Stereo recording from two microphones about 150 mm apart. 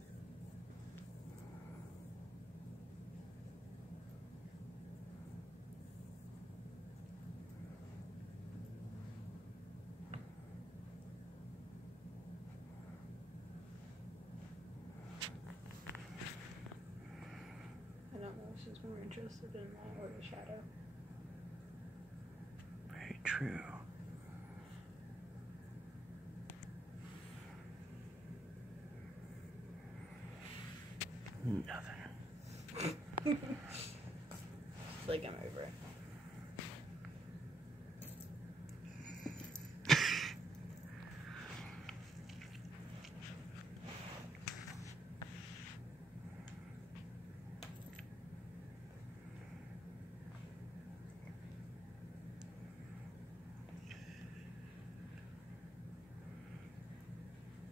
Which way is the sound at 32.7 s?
45° right (ahead or behind).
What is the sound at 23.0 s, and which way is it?
Whispering, centre (ahead or behind).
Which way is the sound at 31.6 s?
5° right (ahead or behind).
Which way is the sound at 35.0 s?
40° right (ahead or behind).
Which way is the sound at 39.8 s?
Centre (ahead or behind).